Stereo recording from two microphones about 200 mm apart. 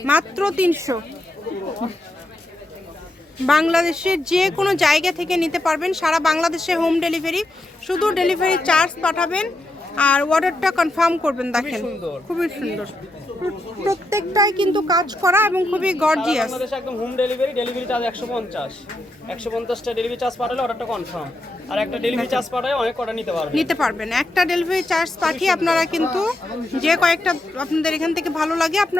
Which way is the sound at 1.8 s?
30° left (ahead or behind).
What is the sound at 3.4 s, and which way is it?
Speech, centre (ahead or behind).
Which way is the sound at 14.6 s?
25° right (ahead or behind).